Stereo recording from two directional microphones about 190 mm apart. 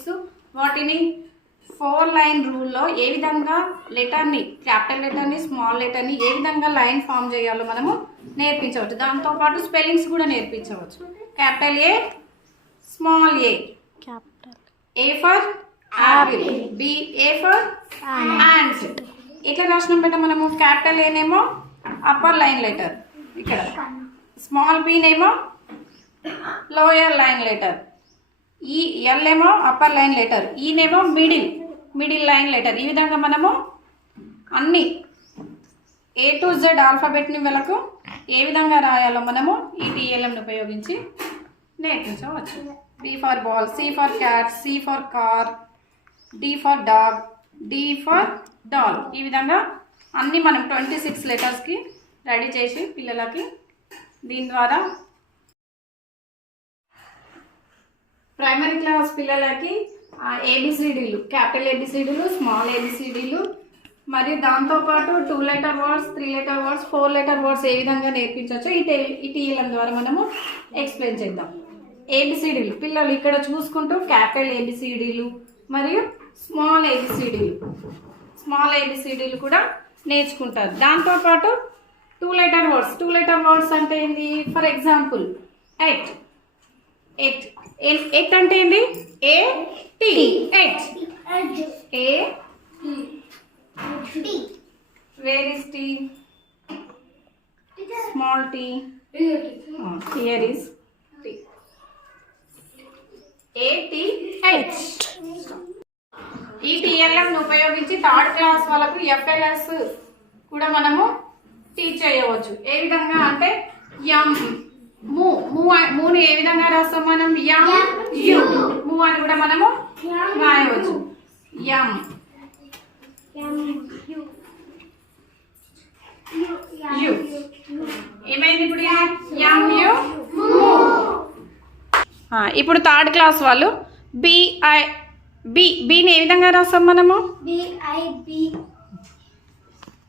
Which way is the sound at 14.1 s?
15° left (ahead or behind).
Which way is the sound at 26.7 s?
25° left (ahead or behind).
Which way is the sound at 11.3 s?
20° left (ahead or behind).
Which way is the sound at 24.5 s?
25° left (ahead or behind).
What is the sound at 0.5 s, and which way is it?
A woman's voice, 25° left (ahead or behind).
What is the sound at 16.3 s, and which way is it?
A woman's voice, 20° left (ahead or behind).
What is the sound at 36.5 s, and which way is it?
A woman's voice, 25° left (ahead or behind).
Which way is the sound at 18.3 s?
25° left (ahead or behind).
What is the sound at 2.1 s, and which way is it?
A woman's voice, 25° left (ahead or behind).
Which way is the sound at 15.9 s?
Centre (ahead or behind).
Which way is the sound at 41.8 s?
20° left (ahead or behind).